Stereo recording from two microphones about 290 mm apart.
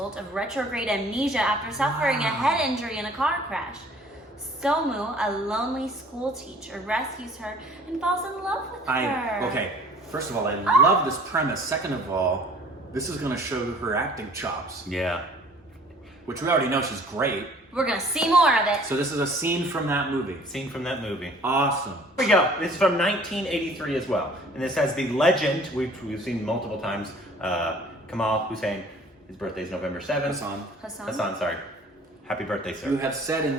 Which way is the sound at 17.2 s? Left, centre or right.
Centre.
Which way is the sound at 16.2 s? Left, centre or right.
Centre.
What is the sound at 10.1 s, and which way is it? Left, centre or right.
A woman's voice, centre.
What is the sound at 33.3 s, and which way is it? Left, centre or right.
Speech, centre.